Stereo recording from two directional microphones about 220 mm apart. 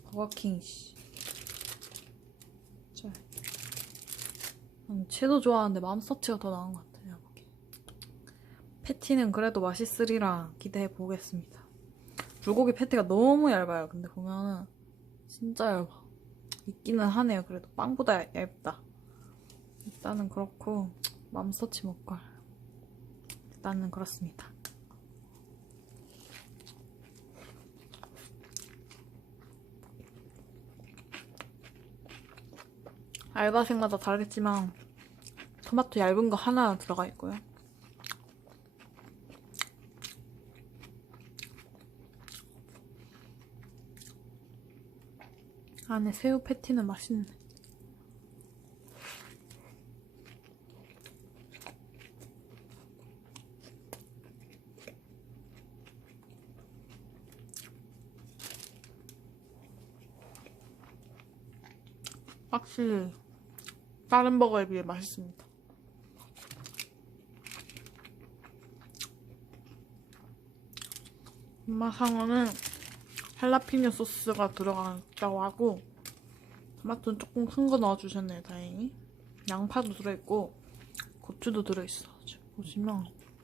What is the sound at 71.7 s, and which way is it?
Speech, centre (ahead or behind).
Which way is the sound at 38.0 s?
5° right (ahead or behind).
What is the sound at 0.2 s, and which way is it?
Speech, 15° right (ahead or behind).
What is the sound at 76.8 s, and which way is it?
Speech, 5° right (ahead or behind).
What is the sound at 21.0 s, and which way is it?
Speech, 10° right (ahead or behind).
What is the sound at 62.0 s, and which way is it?
Biting, 5° right (ahead or behind).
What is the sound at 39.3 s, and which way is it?
Biting, 5° right (ahead or behind).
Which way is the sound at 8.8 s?
5° right (ahead or behind).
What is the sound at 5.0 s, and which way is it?
A woman's voice, 5° right (ahead or behind).